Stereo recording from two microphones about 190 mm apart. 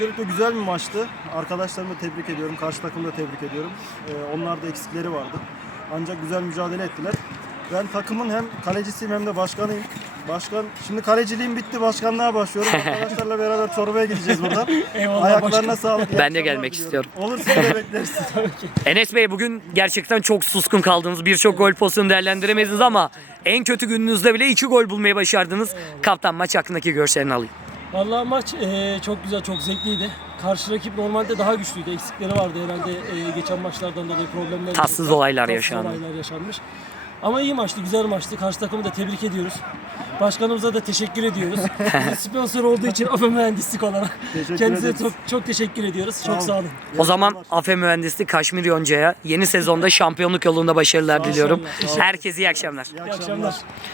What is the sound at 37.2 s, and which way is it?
A man's voice, 30° right (ahead or behind).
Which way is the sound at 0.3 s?
15° right (ahead or behind).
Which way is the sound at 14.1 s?
35° right (ahead or behind).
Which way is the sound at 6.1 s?
15° right (ahead or behind).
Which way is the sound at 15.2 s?
20° right (ahead or behind).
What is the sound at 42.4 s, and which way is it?
Speech, 25° right (ahead or behind).